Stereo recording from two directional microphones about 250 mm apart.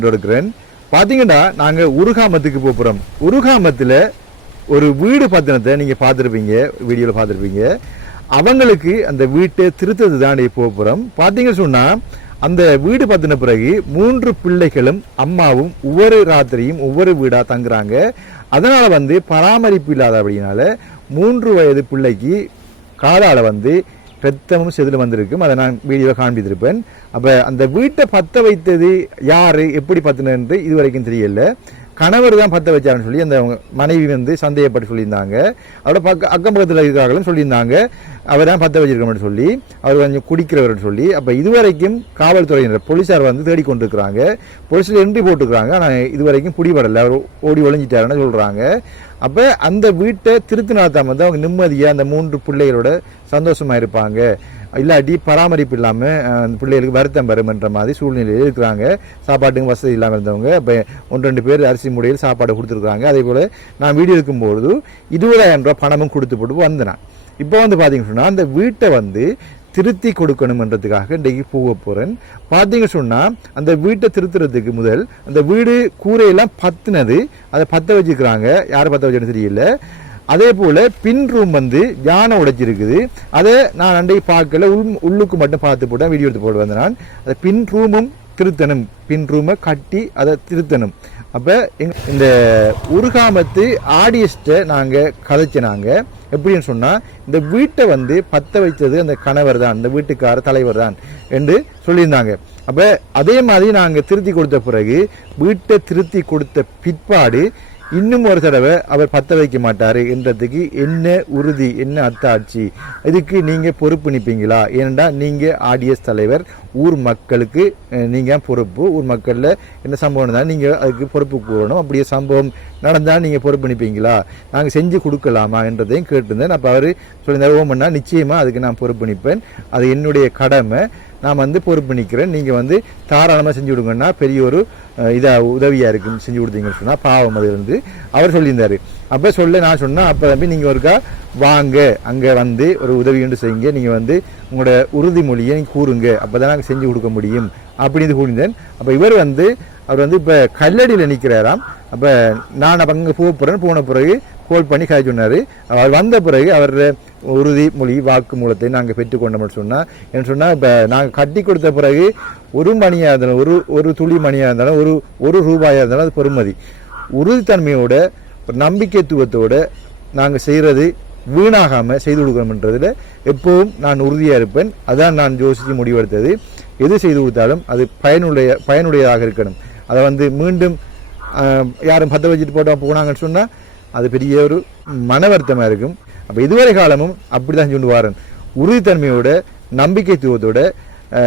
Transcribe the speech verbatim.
இருக்கிறேன். பார்த்தீங்கன்னா நாங்கள் உருகாமத்துக்கு போகிறோம். உருகாமத்தில் ஒரு வீடு பத்தினத்தை நீங்கள் பார்த்துருப்பீங்க, வீடியோவில் பார்த்துருப்பீங்க. அவங்களுக்கு அந்த வீட்டை திருத்தது தான் போக போகிறோம். பார்த்தீங்கன்னு சொன்னால் அந்த வீடு பத்தின பிறகு மூன்று பிள்ளைகளும் அம்மாவும் ஒவ்வொரு ராத்திரியும் ஒவ்வொரு வீடாக தங்குறாங்க. அதனால் வந்து பராமரிப்பு இல்லாத அப்படின்னால மூன்று வயது பிள்ளைக்கு காலால் வந்து ரத்தமும் செதிலும் வந்திருக்கும். அதை நான் வீடியோவை காண்பித்திருப்பேன். அப்போ அந்த வீட்டை பற்ற வைத்தது யார், எப்படி பற்றினு இது வரைக்கும் தெரியல. கணவர் தான் பற்ற வச்சாருன்னு சொல்லி அந்த மனைவி வந்து சந்தேகப்பட்டு சொல்லியிருந்தாங்க. அவரோட பக்க அக்கம் பக்கத்தில் இருக்கிறார்களும் சொல்லியிருந்தாங்க அவர் தான் பற்ற வச்சிருக்கோம்னு சொல்லி, அவர் கொஞ்சம் குடிக்கிறவர்னு சொல்லி. அப்போ இதுவரைக்கும் காவல்துறையினர் போலீஸார் வந்து தேடிக்கொண்டிருக்கிறாங்க. போலீஸில் என்ட்ரி போட்டுருக்குறாங்க. ஆனால் இதுவரைக்கும் பிடிபடலை, அவர் ஓடி ஒழிஞ்சிட்டாருன்னு சொல்கிறாங்க. அப்போ அந்த வீட்டை திருத்தினாத்தான் வந்து அவங்க நிம்மதியாக அந்த மூன்று பிள்ளைகளோட சந்தோஷமாக இருப்பாங்க. இல்லாட்டி பராமரிப்பு இல்லாமல் அந்த பிள்ளைகளுக்கு வருத்தம் வரும்ன்ற மாதிரி சூழ்நிலையில் இருக்கிறாங்க. சாப்பாட்டுக்கு வசதி இல்லாமல் இருந்தவங்க இப்போ ஒன்று ரெண்டு பேர் அரிசி முறையில் சாப்பாடு கொடுத்துருக்குறாங்க. அதே போல் நான் வீடியோ இருக்கும்போது இருபதாயிரம் ரூபா பணமும் கொடுத்து போட்டு வந்தேன். இப்போ வந்து பார்த்தீங்கன்னு சொன்னால் அந்த வீட்டை வந்து திருத்தி கொடுக்கணுமன்றதுக்காக இன்றைக்கு போக போகிறேன். பார்த்தீங்க சொன்னால் அந்த வீட்டை திருத்துறதுக்கு முதல் அந்த வீடு கூரையெல்லாம் பத்துனது, அதை பற்ற வச்சுக்கிறாங்க. யார் பற்ற வச்சுன்னு தெரியல. அதே போல் பின் ரூம் வந்து யானை உடைச்சிருக்குது. அதை நான் அன்றைக்கு பார்க்கல, உள் உள்ளுக்கு மட்டும் பார்த்து போட்டேன், வீடியோ எடுத்து போட்டு வந்தேன். நான் அதை பின் ரூமும் திருத்தணும், பின் ரூமை கட்டி அதை திருத்தணும். அப்போ இந்த உருகாமத்து ஆடியஸ்ட்டை நாங்கள் கதைச்சினாங்க. எப்படின்னு சொன்னால் இந்த வீட்டை வந்து பற்ற வைத்தது அந்த கணவர் தான், இந்த வீட்டுக்கார தலைவர் தான் என்று சொல்லியிருந்தாங்க. அப்போ அதே மாதிரி நாங்கள் திருத்தி கொடுத்த பிறகு வீட்டை திருத்தி கொடுத்த பிற்பாடு இன்னும் ஒரு தடவை அவர் பற்ற வைக்க மாட்டார் என்றதுக்கு என்ன உறுதி, என்ன அத்தாட்சி, இதுக்கு நீங்கள் பொறுப்பு நிற்பீங்களா? ஏனென்றா நீங்கள் ஆடியஸ் தலைவர், ஊர் மக்களுக்கு நீங்கள் பொறுப்பு. ஊர் மக்களில் என்ன சம்பவம் தான் நீங்கள் அதுக்கு பொறுப்பு கூறணும். அப்படியே சம்பவம் நடந்தால் நீங்கள் பொறுப்பு நிற்பீங்களா? நாங்கள் செஞ்சு கொடுக்கலாமா என்றதையும் கேட்டிருந்தேன். அப்போ அவர் சொல்லியிருந்தார், ஓமன்னா நிச்சயமாக அதுக்கு நான் பொறுப்பு நிற்பேன், அது என்னுடைய கடமை, நான் வந்து பொறுப்பு நிற்கிறேன், நீங்கள் வந்து தாராளமாக செஞ்சு கொடுங்கன்னா பெரிய ஒரு இதாக உதவியாக இருக்குன்னு செஞ்சு கொடுத்தீங்கன்னு சொன்னால் பாவம் அது வந்து அவர் சொல்லியிருந்தார். அப்போ சொல்ல நான் சொன்னால் அப்போ தம்பி நீங்கள் ஒருக்கா வாங்க, அங்கே வந்து ஒரு உதவி ஒன்று செய்யுங்க, நீங்கள் வந்து உங்களோட உறுதிமொழியை நீங்கள் கூறுங்க, அப்போ தான் நாங்கள் செஞ்சு கொடுக்க முடியும் அப்படின்னு கூறியிருந்தேன். அப்போ இவர் வந்து அவர் வந்து இப்போ கல்லடியில் நிற்கிறாராம். அப்போ நான் அப்போ அங்கே போக போகிறேன்னு போன பிறகு கோல் பண்ணி கதை சொன்னார். அவர் வந்த பிறகு அவர் உறுதிமொழி வாக்கு மூலத்தை நாங்கள் பெற்றுக்கொண்டோம்னு சொன்னால் என்ன சொன்னால், இப்போ நாங்கள் கட்டி கொடுத்த பிறகு ஒரு மணியாக இருந்தாலும், ஒரு ஒரு துளி மணியாக இருந்தாலும், ஒரு ஒரு ரூபாயாக இருந்தாலும் அது பெறுமதி. உறுதித்தன்மையோட ஒரு நம்பிக்கைத்துவத்தோடு நாங்கள் செய்கிறது வீணாகாமல் செய்து கொடுக்கணுன்றதில் எப்பவும் நான் உறுதியாக இருப்பேன். அதான் நான் யோசித்து முடிவெடுத்தது. எது செய்து கொடுத்தாலும் அது பயனுடைய பயனுடையதாக இருக்கணும். அதை வந்து மீண்டும் யாரும் பற்ற வச்சுட்டு போட்டோம் போனாங்கன்னு சொன்னால் அது பெரிய ஒரு மன வருத்தமாக இருக்கும். அப்போ இதுவரை காலமும் அப்படி தான் சொல்லி வாரன், உறுதித்தன்மையோட நம்பிக்கைத்துவத்தோட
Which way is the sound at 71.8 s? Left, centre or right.
Right.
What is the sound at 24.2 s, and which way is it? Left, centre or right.
A man's voice, right.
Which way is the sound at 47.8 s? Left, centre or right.
Right.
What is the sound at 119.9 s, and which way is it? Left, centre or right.
A man's voice, right.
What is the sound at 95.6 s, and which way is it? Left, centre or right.
A man's voice, right.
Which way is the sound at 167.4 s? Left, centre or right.
Right.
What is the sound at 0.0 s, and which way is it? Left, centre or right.
A man's voice, right.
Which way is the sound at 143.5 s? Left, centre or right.
Right.